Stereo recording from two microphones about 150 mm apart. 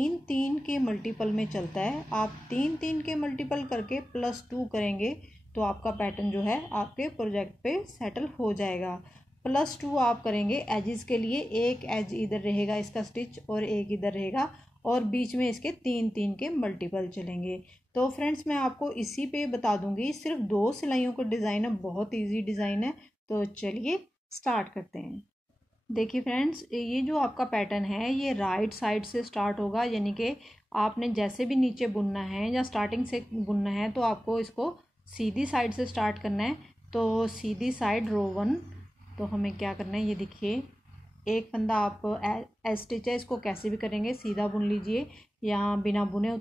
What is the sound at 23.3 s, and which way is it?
Speech, 10° left (ahead or behind).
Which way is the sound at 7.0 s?
5° left (ahead or behind).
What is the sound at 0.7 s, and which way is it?
A woman's voice, centre (ahead or behind).